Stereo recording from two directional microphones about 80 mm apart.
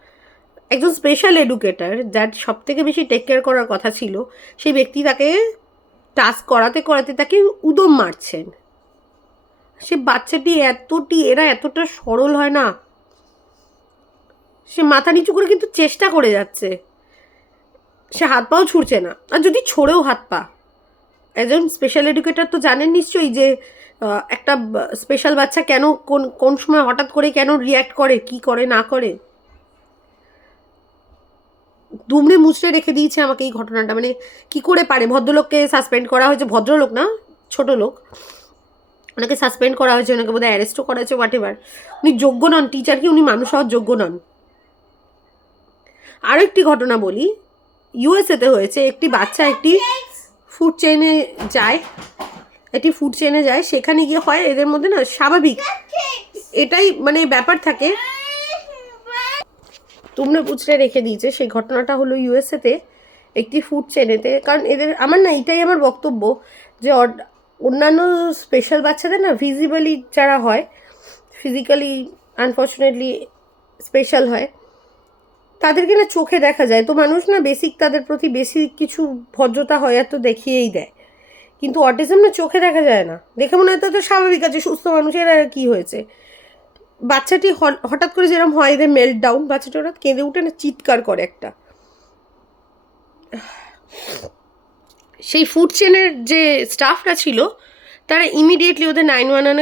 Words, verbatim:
একজন special educator যার সব থেকে বেশি টেক কেয়ার করার কথা ছিল, সেই ব্যক্তি তাকে টাস্ক করাতে করাতে তাকে উদম মারছেন। সে বাচ্চাটি এতটি এরা এতটা সরল হয় না, সে মাথা নিচু করে কিন্তু চেষ্টা করে যাচ্ছে, সে হাত পাও ছুড়ছে না। আর যদি ছোড়েও হাত পা, একজন স্পেশাল এডুকেটার তো জানেন নিশ্চয়ই যে একটা স্পেশাল বাচ্চা কেন কোন কোন সময় হঠাৎ করে কেন রিয়্যাক্ট করে, কি করে না করে। দুমড়ে মুচড়ে রেখে দিয়েছে আমাকে এই ঘটনাটা। মানে কি করে পারে, ভদ্রলোককে সাসপেন্ড করা হয়েছে, ভদ্রলোক না ছোট লোক, ওনাকে সাসপেন্ড করা হয়েছে, ওনাকে বোধহয় অ্যারেস্টও করা হয়েছে, হোয়াট এভার। উনি যোগ্য নন, টিচার কি উনি মানুষ হওয়ার যোগ্য নন। আরও একটি ঘটনা বলি, ইউএসএতে হয়েছে। একটি বাচ্চা একটি ফুড চেইনে যায়, একটি ফুড চেইনে যায়, সেখানে গিয়ে হয় এদের মধ্যে না স্বাভাবিক এটাই মানে ব্যাপার থাকে, তোমরা বুঝলে রেখে দিয়েছে। সেই ঘটনাটা হলো ইউএসএতে একটি ফুড চেনেতে। কারণ এদের আমার না এটাই আমার বক্তব্য যে অন্যান্য স্পেশাল বাচ্চাদের না ভিজিবলি যারা হয়, ফিজিক্যালি আনফর্চুনেটলি স্পেশাল হয়, তাদেরকে না চোখে দেখা যায়। তো মানুষ না বেসিক তাদের প্রতি বেসিক কিছু ভদ্রতা হয় আর তো দেখিয়েই দেয়, কিন্তু অটিজম না চোখে দেখা যায় না, দেখে মনে হয় তো স্বাভাবিক আছে, সুস্থ মানুষের আর কী হয়েছে। বাচ্চাটি হঠাৎ করে যেরকম হয় এদের মেল্ট ডাউন, বাচ্চাটি হঠাৎ কেঁদে উঠে না চিৎকার করে একটা। সেই ফুড চেনের যে স্টাফরা ছিল তারা ইমিডিয়েটলি ওদের নাইন ওয়ান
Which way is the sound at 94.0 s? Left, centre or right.
Left.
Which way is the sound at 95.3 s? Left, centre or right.
Left.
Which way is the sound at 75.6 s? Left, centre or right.
Left.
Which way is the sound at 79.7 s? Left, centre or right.
Left.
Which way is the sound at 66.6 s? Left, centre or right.
Left.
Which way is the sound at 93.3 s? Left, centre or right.
Left.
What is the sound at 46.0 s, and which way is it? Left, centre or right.
A woman's voice, centre.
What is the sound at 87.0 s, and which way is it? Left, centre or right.
Speech, left.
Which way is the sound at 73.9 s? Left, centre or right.
Left.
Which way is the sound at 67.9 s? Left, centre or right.
Left.